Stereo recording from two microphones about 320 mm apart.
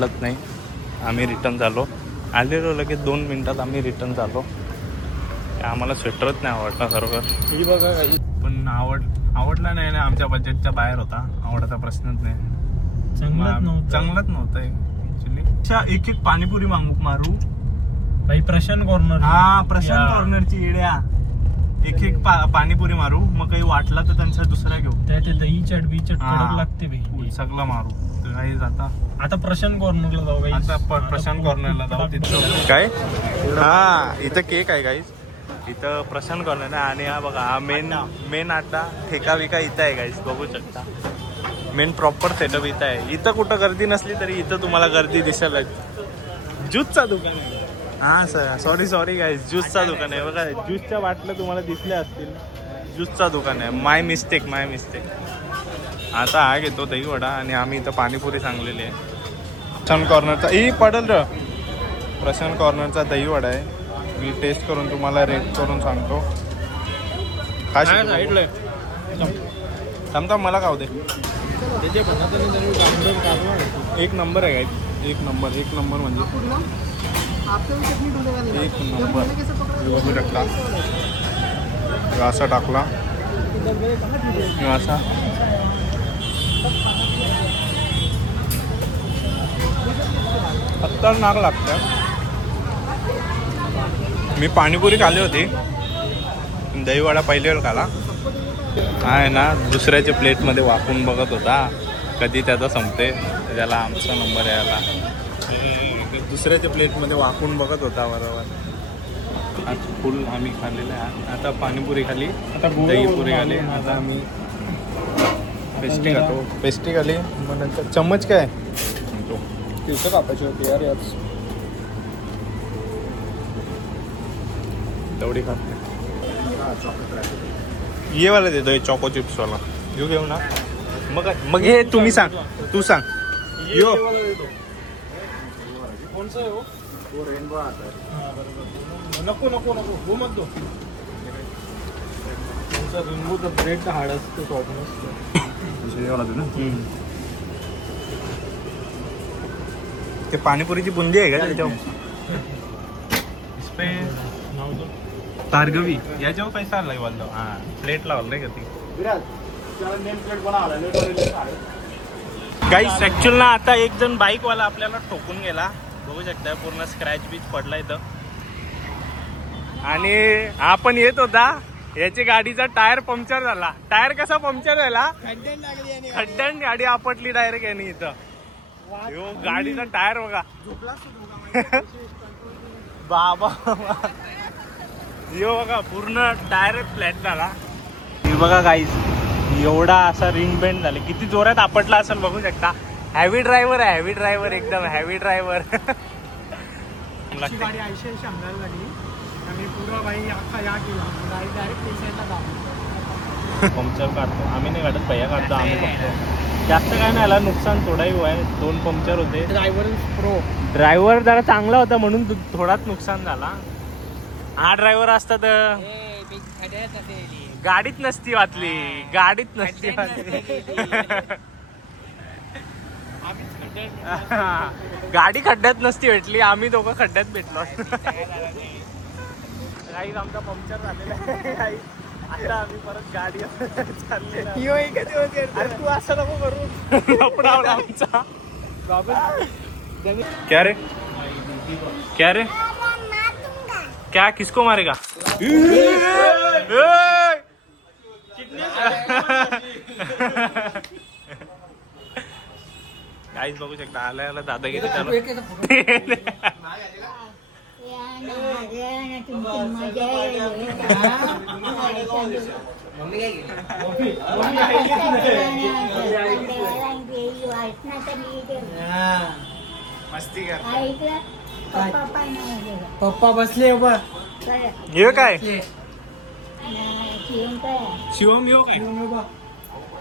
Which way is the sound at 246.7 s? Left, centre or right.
Centre.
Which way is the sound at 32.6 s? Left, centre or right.
Centre.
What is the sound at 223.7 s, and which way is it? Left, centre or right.
Speech, centre.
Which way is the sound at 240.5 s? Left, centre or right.
Centre.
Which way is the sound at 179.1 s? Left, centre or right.
Centre.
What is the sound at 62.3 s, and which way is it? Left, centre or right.
Speech, centre.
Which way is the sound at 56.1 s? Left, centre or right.
Centre.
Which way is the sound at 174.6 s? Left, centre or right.
Centre.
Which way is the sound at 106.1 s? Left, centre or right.
Centre.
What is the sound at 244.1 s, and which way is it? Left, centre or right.
A man's voice, centre.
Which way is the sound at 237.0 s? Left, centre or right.
Left.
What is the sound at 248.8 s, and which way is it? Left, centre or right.
A man's voice, centre.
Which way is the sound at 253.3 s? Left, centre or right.
Centre.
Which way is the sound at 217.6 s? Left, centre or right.
Centre.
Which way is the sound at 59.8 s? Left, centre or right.
Centre.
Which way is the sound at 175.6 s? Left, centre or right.
Left.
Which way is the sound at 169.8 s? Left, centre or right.
Centre.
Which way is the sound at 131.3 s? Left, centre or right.
Centre.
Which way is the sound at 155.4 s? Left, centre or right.
Centre.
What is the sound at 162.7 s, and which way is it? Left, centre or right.
Speech, centre.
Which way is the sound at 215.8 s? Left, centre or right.
Centre.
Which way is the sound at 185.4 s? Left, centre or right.
Centre.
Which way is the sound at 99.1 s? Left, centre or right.
Centre.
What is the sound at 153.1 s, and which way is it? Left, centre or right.
Vehicle, centre.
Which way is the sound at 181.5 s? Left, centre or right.
Centre.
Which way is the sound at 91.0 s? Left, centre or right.
Centre.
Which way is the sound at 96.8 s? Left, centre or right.
Centre.